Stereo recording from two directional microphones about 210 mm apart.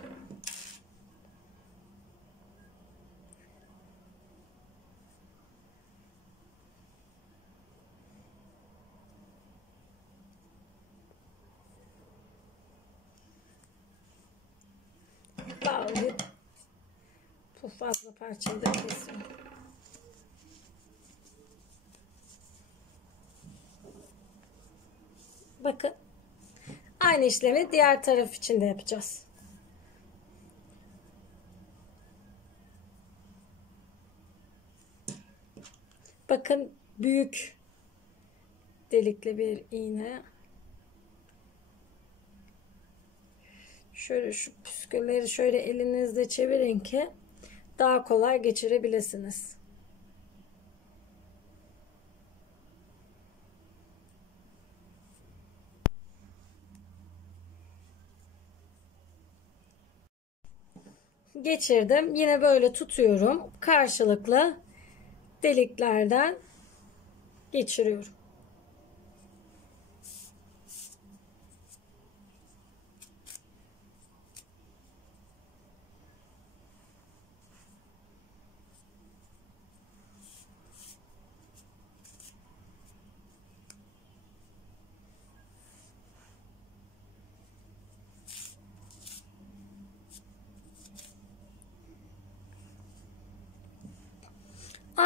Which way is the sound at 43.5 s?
40° left (ahead or behind).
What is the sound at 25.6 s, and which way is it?
A woman's voice, 30° left (ahead or behind).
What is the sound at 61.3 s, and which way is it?
A woman's voice, 40° left (ahead or behind).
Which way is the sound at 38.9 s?
35° left (ahead or behind).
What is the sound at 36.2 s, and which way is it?
Speech, 35° left (ahead or behind).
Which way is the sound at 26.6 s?
40° left (ahead or behind).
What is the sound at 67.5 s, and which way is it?
A woman's voice, 35° left (ahead or behind).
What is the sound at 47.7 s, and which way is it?
A woman's voice, 40° left (ahead or behind).